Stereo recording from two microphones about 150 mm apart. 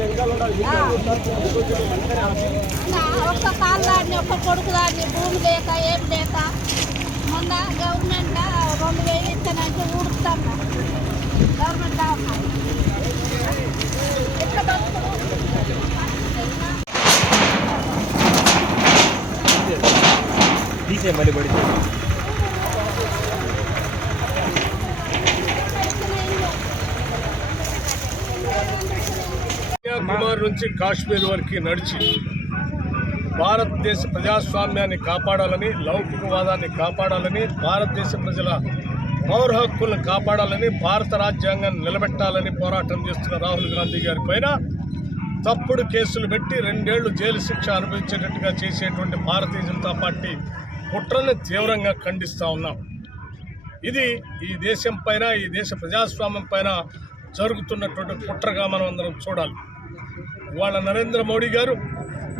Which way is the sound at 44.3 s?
35° right (ahead or behind).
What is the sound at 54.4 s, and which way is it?
Speech, 5° left (ahead or behind).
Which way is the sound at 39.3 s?
35° right (ahead or behind).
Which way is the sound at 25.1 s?
55° right (ahead or behind).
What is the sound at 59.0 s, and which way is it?
Speech, 5° left (ahead or behind).